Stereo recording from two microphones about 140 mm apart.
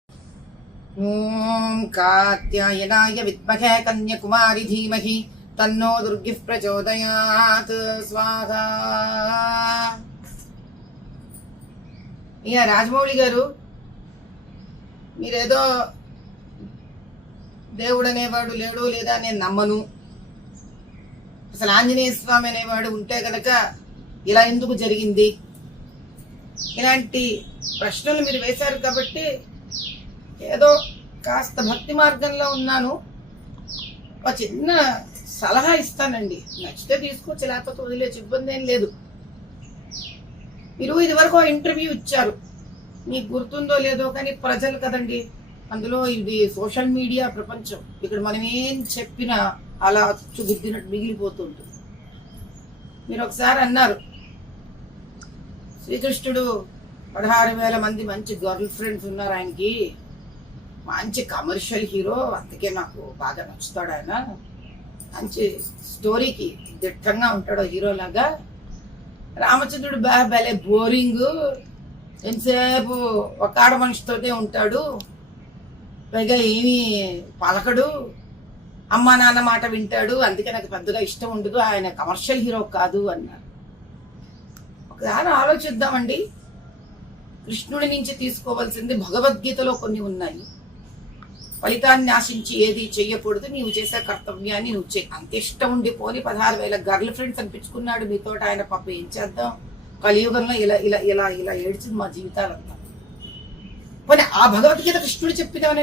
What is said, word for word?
ఓం కాత్యాయనాయ విద్మహే కన్యాకుమారి ధీమహి తన్నో దుర్గిః ప్రచోదయాత్. స్వాహా. ఇక రాజమౌళి గారు, మీరేదో దేవుడు అనేవాడు లేడు లేదా నేను నమ్మను, అసలు ఆంజనేయ స్వామి అనేవాడు ఉంటే కనుక ఇలా ఎందుకు జరిగింది, ఇలాంటి ప్రశ్నలు మీరు వేశారు కాబట్టి ఏదో కాస్త భక్తి మార్గంలో ఉన్నాను, ఒక చిన్న సలహా ఇస్తానండి. నచ్చితే తీసుకోవచ్చు, లేకపోతే వదిలేసి ఇబ్బంది ఏం లేదు. మీరు ఇది వరకు ఇంటర్వ్యూ ఇచ్చారు, మీకు గుర్తుందో లేదో కానీ ప్రజలు కదండి, అందులో ఇది సోషల్ మీడియా ప్రపంచం, ఇక్కడ మనం ఏం చెప్పినా అలా అచ్చు గుద్దినట్టు మిగిలిపోతుంటుంది. మీరు ఒకసారి అన్నారు శ్రీకృష్ణుడు పదహారు వేల మంది మంచి గర్ల్ ఫ్రెండ్స్ ఉన్నారు ఆయనకి, మంచి కమర్షియల్ హీరో, అందుకే నాకు బాగా నచ్చుతాడు ఆయన, మంచి స్టోరీకి దిట్టంగా ఉంటాడు హీరో లాగా. రామచంద్రుడు బాగా భలే బోరింగ్, ఎంతసేపు ఒక ఆడ మనిషితోనే ఉంటాడు, పైగా ఏమీ పలకడు, అమ్మా నాన్న మాట వింటాడు, అందుకే నాకు పెద్దగా ఇష్టం ఉండదు, ఆయన కమర్షియల్ హీరో కాదు అన్నారు. ఒకసారి ఆలోచిద్దామండి. కృష్ణుడి నుంచి తీసుకోవాల్సింది భగవద్గీతలో కొన్ని ఉన్నాయి. ఫలితాన్ని ఆశించి ఏది చెయ్యకూడదు, నీవు చేసే కర్తవ్యాన్ని నువ్వు చేయి. అంత ఇష్టం ఉండి పోని పదహారు వేల గర్ల్ ఫ్రెండ్స్ అనిపించుకున్నాడు మీతో ఆయన, పాప ఏం చేద్దాం, కలియుగంలో ఇలా ఇలా ఇలా ఇలా ఏడ్చింది మా జీవితాలంతా. పోనీ ఆ భగవద్గీత కృష్ణుడు చెప్పిన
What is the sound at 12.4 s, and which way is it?
A woman's voice, 35° left (ahead or behind).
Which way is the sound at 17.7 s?
35° left (ahead or behind).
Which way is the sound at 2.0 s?
30° left (ahead or behind).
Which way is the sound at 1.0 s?
35° left (ahead or behind).